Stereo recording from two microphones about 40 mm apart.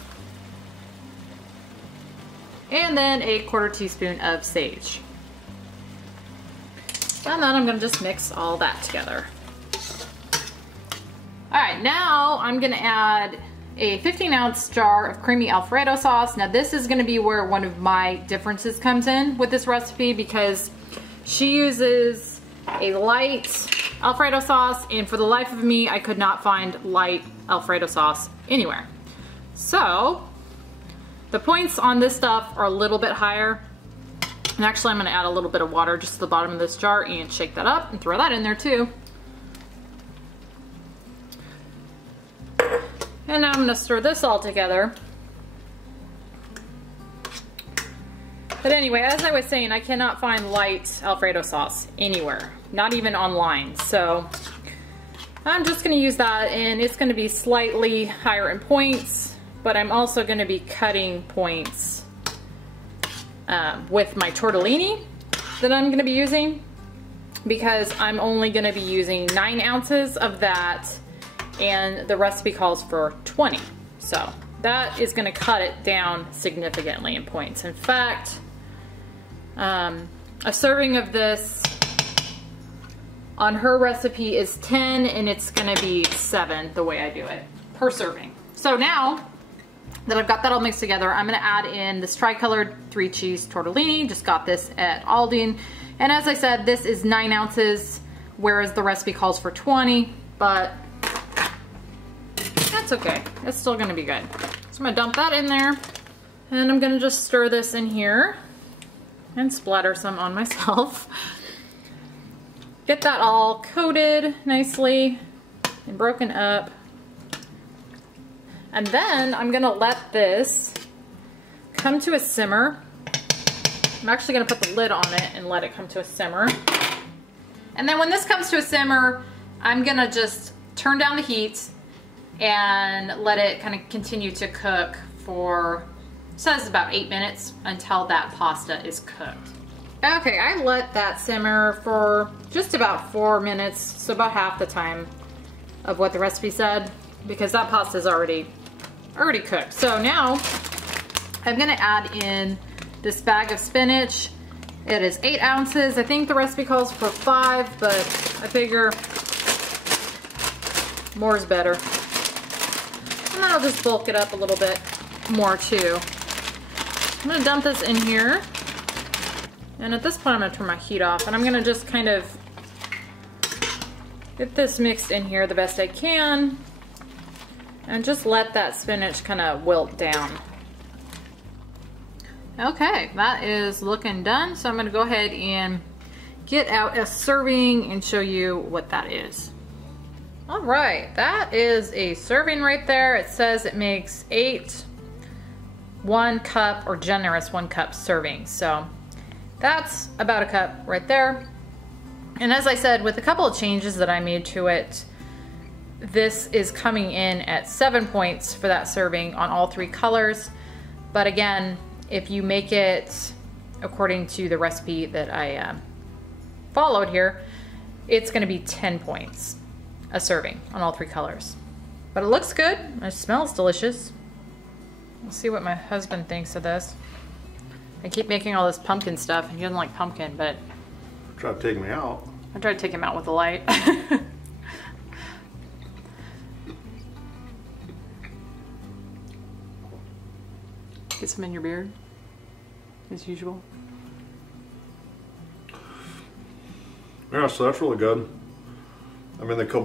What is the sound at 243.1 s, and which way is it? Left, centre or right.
Speech, right.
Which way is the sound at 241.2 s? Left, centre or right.
Right.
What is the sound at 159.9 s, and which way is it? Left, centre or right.
Typewriter, right.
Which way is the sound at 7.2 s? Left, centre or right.
Right.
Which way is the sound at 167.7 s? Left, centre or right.
Centre.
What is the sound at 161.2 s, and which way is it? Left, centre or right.
Crumpling, right.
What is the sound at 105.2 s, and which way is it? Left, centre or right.
A woman's voice, right.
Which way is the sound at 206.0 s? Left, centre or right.
Centre.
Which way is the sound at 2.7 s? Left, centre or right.
Right.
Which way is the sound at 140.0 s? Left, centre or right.
Right.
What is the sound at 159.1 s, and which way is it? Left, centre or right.
Crumpling, right.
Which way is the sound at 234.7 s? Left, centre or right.
Centre.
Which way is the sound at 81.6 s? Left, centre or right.
Centre.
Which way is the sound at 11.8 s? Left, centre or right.
Right.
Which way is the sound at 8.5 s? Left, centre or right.
Right.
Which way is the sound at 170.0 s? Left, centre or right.
Right.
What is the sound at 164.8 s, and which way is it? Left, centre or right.
Crumpling, right.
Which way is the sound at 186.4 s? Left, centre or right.
Right.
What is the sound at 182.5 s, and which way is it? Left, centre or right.
Speech, right.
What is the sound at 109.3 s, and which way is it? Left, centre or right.
A woman's voice, right.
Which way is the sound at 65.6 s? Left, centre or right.
Right.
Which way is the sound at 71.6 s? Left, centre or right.
Right.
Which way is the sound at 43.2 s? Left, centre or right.
Right.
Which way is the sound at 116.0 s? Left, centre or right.
Right.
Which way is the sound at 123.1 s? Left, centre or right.
Centre.